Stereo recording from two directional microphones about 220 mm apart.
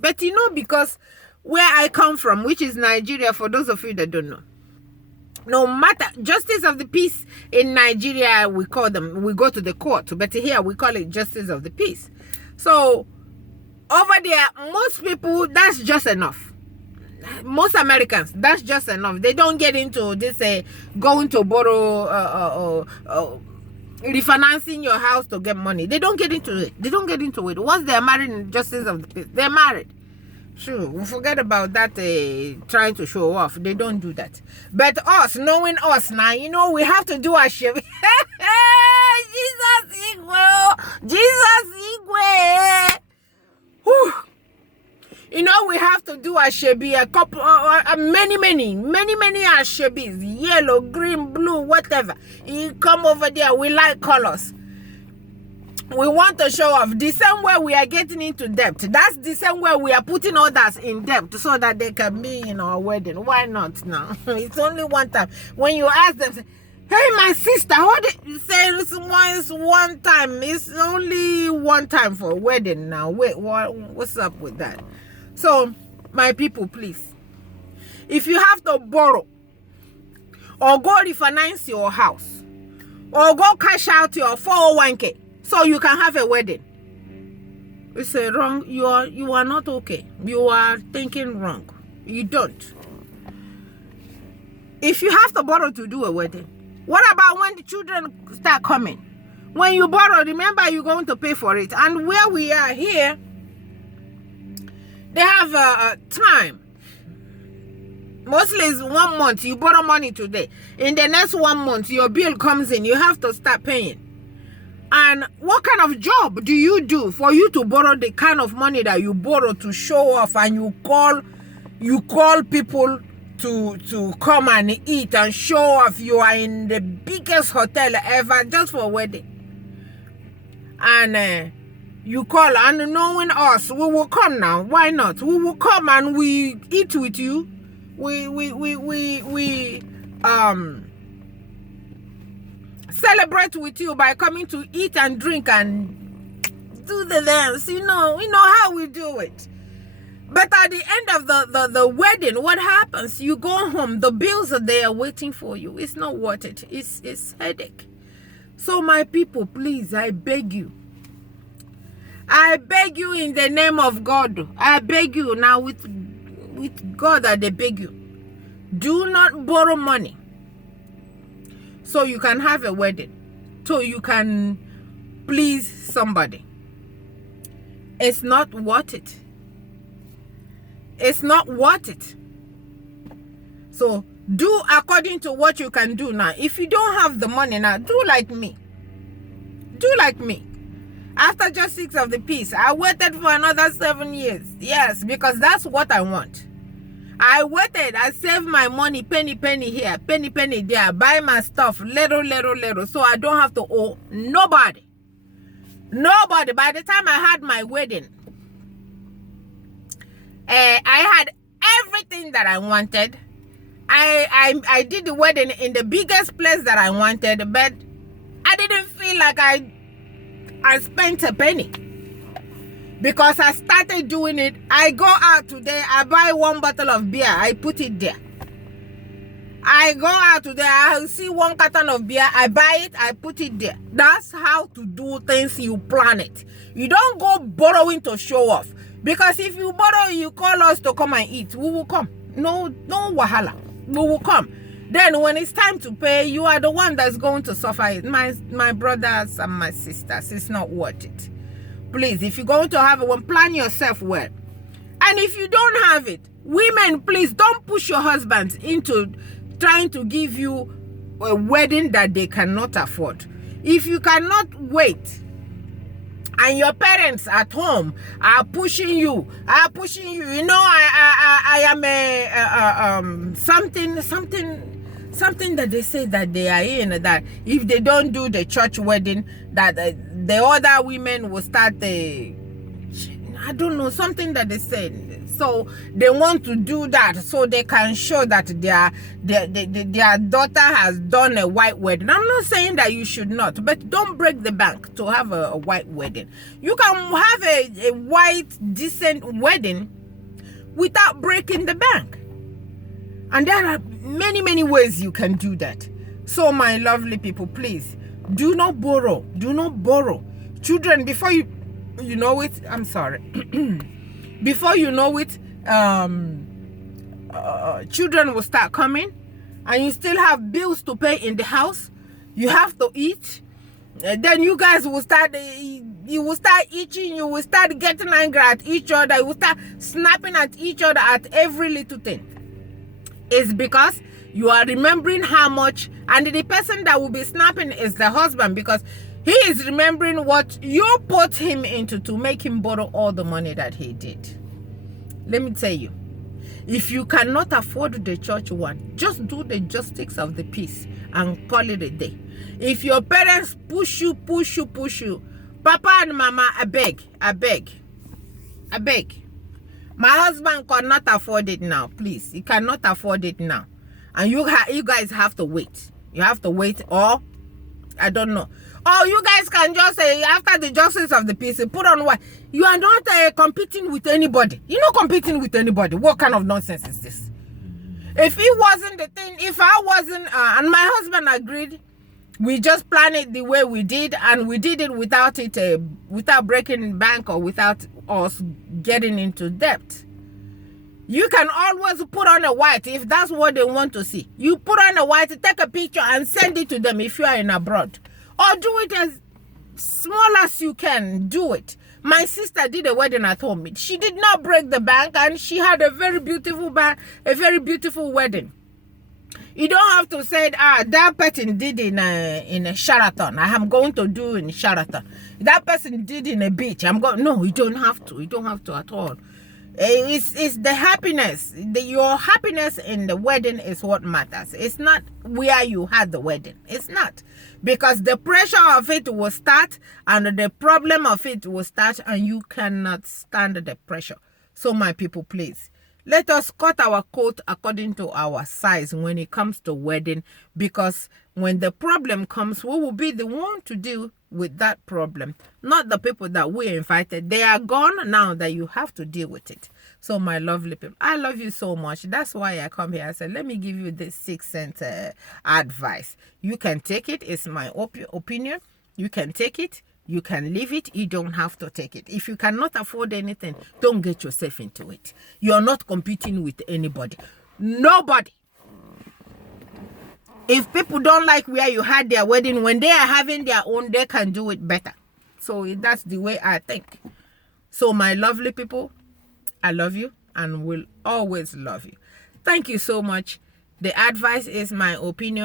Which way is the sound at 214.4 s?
10° right (ahead or behind).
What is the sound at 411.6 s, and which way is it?
Speech, 10° right (ahead or behind).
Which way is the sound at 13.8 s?
10° right (ahead or behind).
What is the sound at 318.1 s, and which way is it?
A woman's voice, 10° right (ahead or behind).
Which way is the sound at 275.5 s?
10° right (ahead or behind).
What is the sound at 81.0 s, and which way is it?
Speech, 10° right (ahead or behind).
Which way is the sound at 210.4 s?
10° right (ahead or behind).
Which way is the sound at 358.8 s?
5° right (ahead or behind).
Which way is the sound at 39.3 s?
10° right (ahead or behind).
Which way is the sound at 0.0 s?
10° right (ahead or behind).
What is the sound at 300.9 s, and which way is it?
Speech, 10° right (ahead or behind).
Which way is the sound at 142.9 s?
10° right (ahead or behind).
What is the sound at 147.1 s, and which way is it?
Speech, 10° right (ahead or behind).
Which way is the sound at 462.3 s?
10° right (ahead or behind).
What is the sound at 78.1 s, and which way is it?
Speech, 10° right (ahead or behind).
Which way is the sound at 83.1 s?
15° right (ahead or behind).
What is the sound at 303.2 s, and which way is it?
A woman's voice, 10° right (ahead or behind).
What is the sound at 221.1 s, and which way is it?
Speech, 10° right (ahead or behind).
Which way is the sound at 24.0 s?
Centre (ahead or behind).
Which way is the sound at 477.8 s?
10° right (ahead or behind).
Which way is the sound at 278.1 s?
10° right (ahead or behind).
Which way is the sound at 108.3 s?
10° right (ahead or behind).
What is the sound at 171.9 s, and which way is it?
A man's voice, 10° right (ahead or behind).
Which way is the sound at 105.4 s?
10° right (ahead or behind).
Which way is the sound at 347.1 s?
10° right (ahead or behind).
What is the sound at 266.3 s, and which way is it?
Speech, 10° right (ahead or behind).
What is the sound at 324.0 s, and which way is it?
A man's voice, 10° right (ahead or behind).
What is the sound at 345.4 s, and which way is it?
A man's voice, 10° right (ahead or behind).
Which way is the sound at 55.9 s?
10° right (ahead or behind).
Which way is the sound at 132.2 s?
10° right (ahead or behind).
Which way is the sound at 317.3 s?
20° right (ahead or behind).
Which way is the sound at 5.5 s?
10° right (ahead or behind).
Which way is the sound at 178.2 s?
10° right (ahead or behind).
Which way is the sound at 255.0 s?
10° right (ahead or behind).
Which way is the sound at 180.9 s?
10° right (ahead or behind).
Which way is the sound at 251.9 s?
10° right (ahead or behind).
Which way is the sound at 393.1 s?
10° right (ahead or behind).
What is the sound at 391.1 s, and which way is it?
Speech, 10° right (ahead or behind).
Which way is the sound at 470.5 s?
10° right (ahead or behind).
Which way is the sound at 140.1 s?
10° right (ahead or behind).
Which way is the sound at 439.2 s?
10° right (ahead or behind).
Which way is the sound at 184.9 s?
10° right (ahead or behind).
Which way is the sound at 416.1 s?
15° right (ahead or behind).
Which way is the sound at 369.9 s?
10° right (ahead or behind).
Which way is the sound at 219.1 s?
10° right (ahead or behind).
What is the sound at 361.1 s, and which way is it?
A woman's voice, 10° right (ahead or behind).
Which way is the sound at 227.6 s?
10° right (ahead or behind).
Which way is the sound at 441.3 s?
10° right (ahead or behind).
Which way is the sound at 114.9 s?
10° right (ahead or behind).